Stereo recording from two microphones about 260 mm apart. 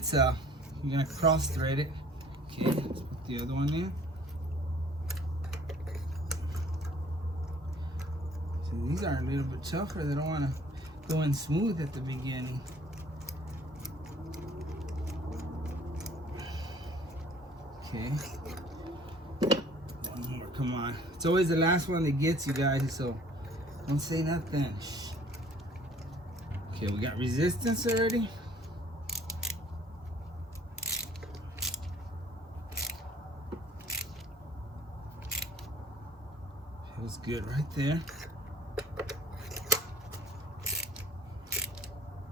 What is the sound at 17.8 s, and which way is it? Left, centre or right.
Speech, centre.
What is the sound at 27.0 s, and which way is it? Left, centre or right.
Speech, centre.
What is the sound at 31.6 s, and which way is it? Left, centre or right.
Biting, centre.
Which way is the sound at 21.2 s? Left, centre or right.
Centre.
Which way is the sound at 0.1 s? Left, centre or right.
Centre.